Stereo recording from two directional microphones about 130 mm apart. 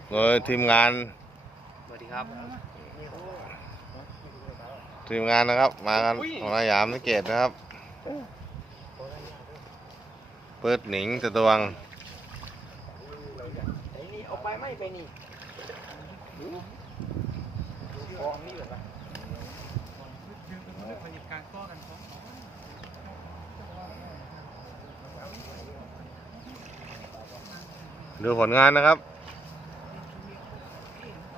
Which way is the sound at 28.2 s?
15° left (ahead or behind).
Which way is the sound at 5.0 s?
10° left (ahead or behind).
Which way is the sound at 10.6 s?
Centre (ahead or behind).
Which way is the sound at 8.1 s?
30° left (ahead or behind).